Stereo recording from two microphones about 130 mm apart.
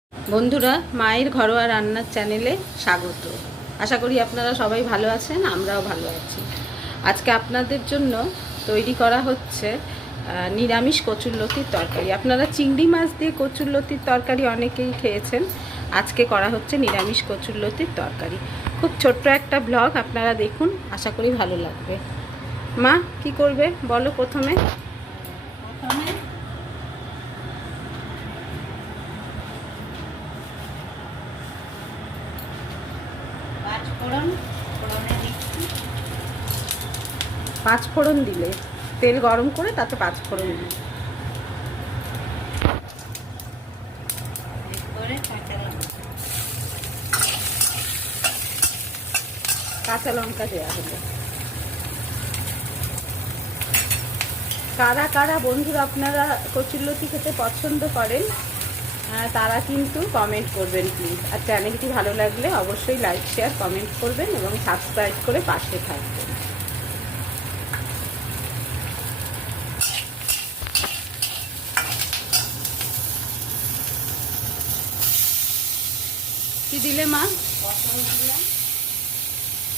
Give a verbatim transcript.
বন্ধুরা, মায়ের ঘরোয়া রান্নার চ্যানেলে স্বাগত। আশা করি আপনারা সবাই ভালো আছেন, আমরাও ভালো আছি। আজকে আপনাদের জন্য তৈরি করা হচ্ছে নিরামিষ কচুরলতির তরকারি। আপনারা চিংড়ি মাছ দিয়ে কচুরলতির তরকারি অনেকেই খেয়েছেন। আজকে করা হচ্ছে নিরামিষ কচুরলতির তরকারি। খুব ছোট্ট একটা ব্লগ, আপনারা দেখুন, আশা করি ভালো লাগবে। মা কি করবে বলো? প্রথমে প্রথমে পাঁচ ফোড়ন ফোড়নে দিচ্ছি। পাঁচ ফোড়ন দিলে তেল গরম করে তাতে পাঁচ ফোড়ন দিলে কাঁচা লঙ্কা দেওয়া হলো। কারা কারা বন্ধুরা আপনারা কচুরলতি খেতে পছন্দ করেন তারা কিন্তু কমেন্ট করবেন প্লিজ। আর চ্যানেলটি ভালো লাগলে অবশ্যই লাইক শেয়ার কমেন্ট করবেন এবং সাবস্ক্রাইব করে পাশে থাকবেন। কি দিলে মা? পটল দিলাম।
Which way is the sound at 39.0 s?
20° left (ahead or behind).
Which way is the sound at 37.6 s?
25° left (ahead or behind).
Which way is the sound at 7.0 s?
5° left (ahead or behind).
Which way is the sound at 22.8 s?
25° left (ahead or behind).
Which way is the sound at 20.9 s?
30° left (ahead or behind).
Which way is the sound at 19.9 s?
10° left (ahead or behind).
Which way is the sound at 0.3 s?
Centre (ahead or behind).